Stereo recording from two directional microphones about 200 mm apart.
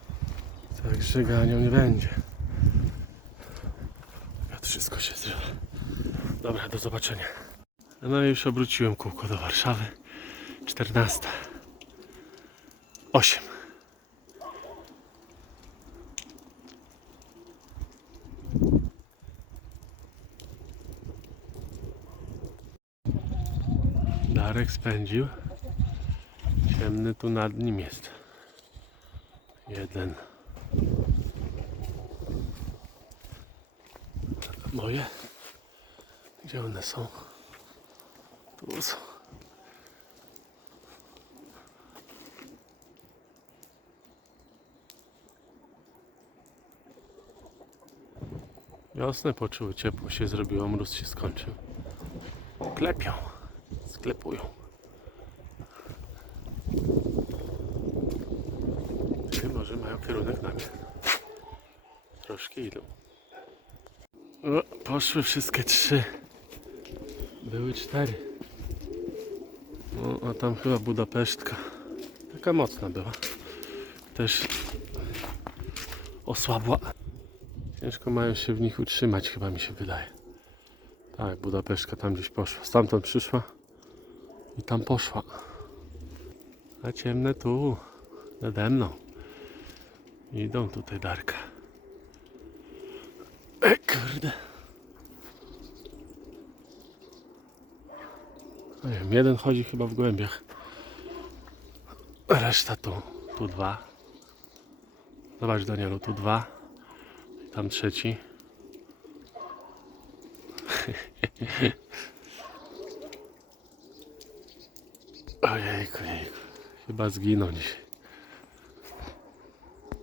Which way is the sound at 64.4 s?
10° right (ahead or behind).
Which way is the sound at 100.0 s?
30° right (ahead or behind).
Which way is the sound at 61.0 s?
10° left (ahead or behind).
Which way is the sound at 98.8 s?
15° right (ahead or behind).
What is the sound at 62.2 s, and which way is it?
Speech, 10° right (ahead or behind).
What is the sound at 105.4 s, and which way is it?
Speech, 15° right (ahead or behind).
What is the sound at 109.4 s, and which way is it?
Bird, 40° right (ahead or behind).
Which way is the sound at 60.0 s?
10° right (ahead or behind).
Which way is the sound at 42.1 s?
10° left (ahead or behind).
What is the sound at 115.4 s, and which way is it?
Speech, 10° right (ahead or behind).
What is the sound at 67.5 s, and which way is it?
Speech, 30° right (ahead or behind).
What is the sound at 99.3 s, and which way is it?
Speech, 40° right (ahead or behind).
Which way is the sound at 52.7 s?
10° right (ahead or behind).